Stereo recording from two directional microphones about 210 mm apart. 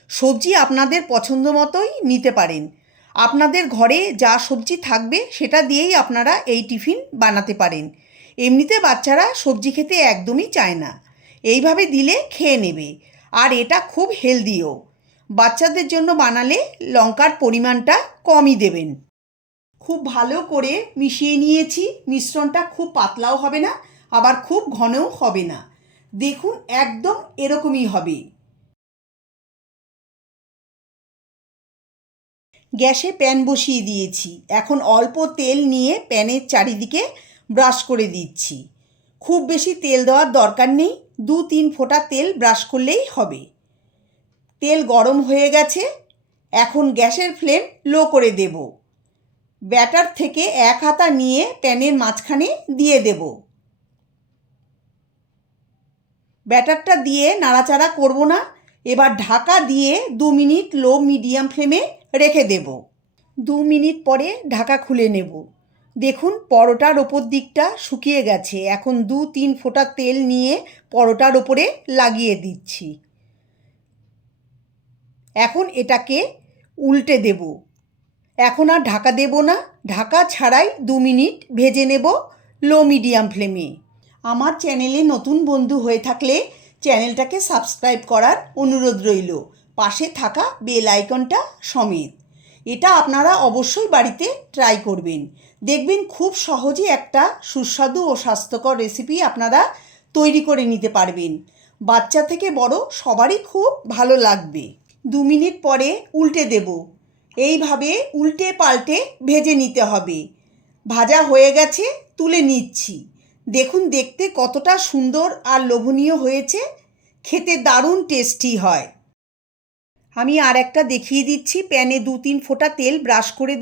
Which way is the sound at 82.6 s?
35° right (ahead or behind).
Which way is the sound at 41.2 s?
40° right (ahead or behind).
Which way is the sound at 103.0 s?
40° right (ahead or behind).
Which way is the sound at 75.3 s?
35° right (ahead or behind).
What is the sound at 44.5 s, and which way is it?
A woman's voice, 40° right (ahead or behind).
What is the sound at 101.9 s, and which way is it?
A woman's voice, 40° right (ahead or behind).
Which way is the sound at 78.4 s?
35° right (ahead or behind).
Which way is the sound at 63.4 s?
35° right (ahead or behind).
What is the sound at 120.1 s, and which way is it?
A woman's voice, 40° right (ahead or behind).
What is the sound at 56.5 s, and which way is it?
Speech, 40° right (ahead or behind).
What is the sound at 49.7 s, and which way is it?
Speech, 40° right (ahead or behind).